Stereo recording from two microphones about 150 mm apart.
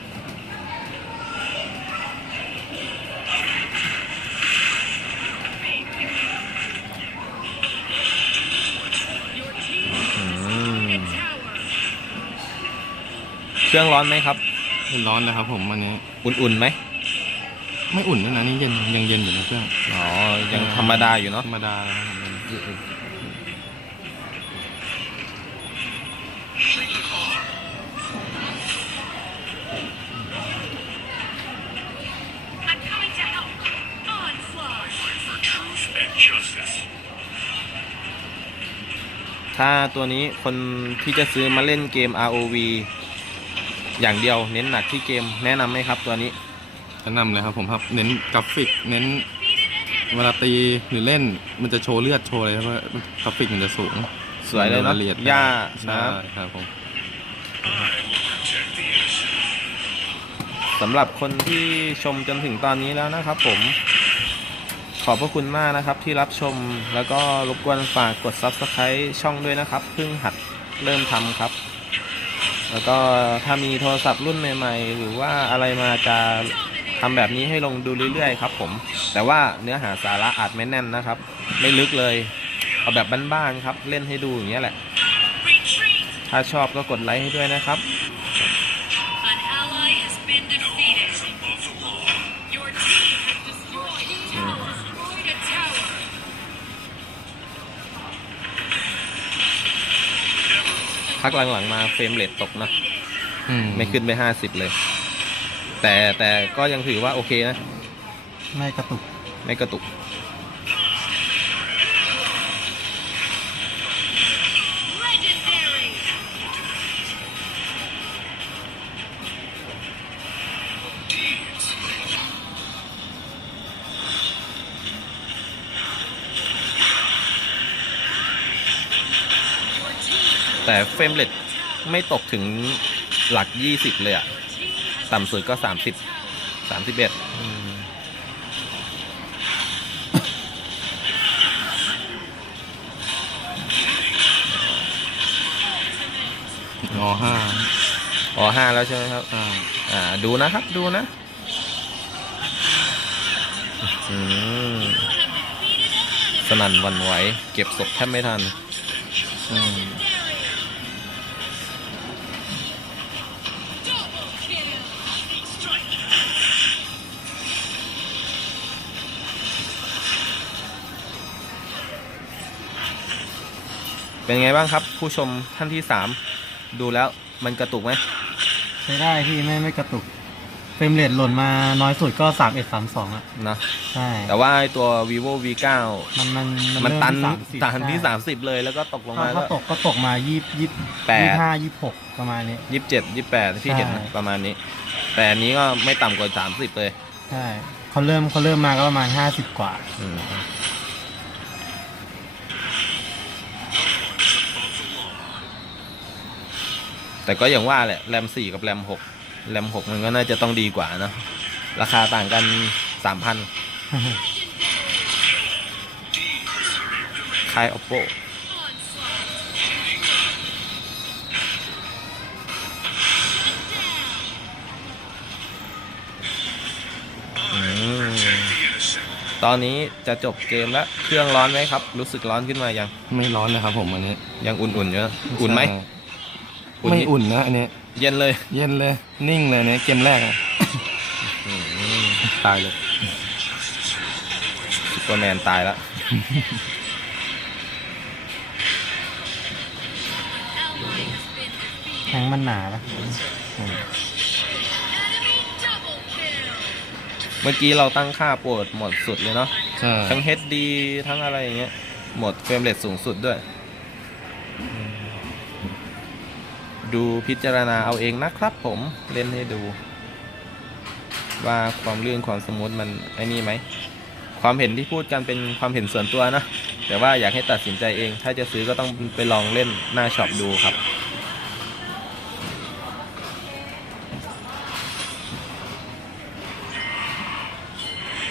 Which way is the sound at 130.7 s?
10° left (ahead or behind).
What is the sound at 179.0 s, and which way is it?
Speech, centre (ahead or behind).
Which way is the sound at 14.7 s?
Centre (ahead or behind).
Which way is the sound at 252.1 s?
Centre (ahead or behind).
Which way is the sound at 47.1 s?
50° right (ahead or behind).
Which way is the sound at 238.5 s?
50° right (ahead or behind).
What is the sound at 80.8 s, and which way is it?
Speech, 15° left (ahead or behind).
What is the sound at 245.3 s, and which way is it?
Speech, 5° left (ahead or behind).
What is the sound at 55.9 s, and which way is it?
Speech, 50° right (ahead or behind).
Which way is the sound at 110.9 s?
5° right (ahead or behind).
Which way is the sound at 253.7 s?
10° left (ahead or behind).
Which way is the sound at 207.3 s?
5° left (ahead or behind).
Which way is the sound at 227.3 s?
Centre (ahead or behind).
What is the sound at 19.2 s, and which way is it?
Speech, centre (ahead or behind).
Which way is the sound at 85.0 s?
Centre (ahead or behind).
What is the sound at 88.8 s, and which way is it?
Music, 5° right (ahead or behind).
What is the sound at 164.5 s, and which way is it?
Vehicle, 45° right (ahead or behind).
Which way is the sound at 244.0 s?
Centre (ahead or behind).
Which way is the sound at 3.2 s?
Centre (ahead or behind).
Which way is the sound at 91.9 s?
10° right (ahead or behind).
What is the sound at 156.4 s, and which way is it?
Speech, centre (ahead or behind).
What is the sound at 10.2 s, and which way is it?
Music, centre (ahead or behind).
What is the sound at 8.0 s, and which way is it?
Music, centre (ahead or behind).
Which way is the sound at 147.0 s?
50° right (ahead or behind).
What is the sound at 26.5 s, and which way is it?
Music, centre (ahead or behind).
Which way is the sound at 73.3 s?
5° left (ahead or behind).